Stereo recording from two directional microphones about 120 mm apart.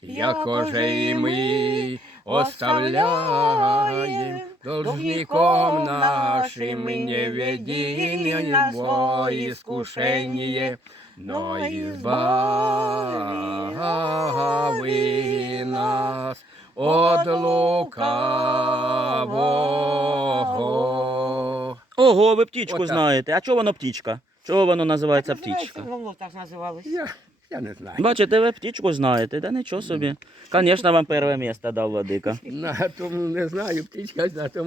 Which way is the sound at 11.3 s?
35° right (ahead or behind).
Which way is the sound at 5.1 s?
50° right (ahead or behind).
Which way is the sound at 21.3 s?
45° right (ahead or behind).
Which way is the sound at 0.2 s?
40° right (ahead or behind).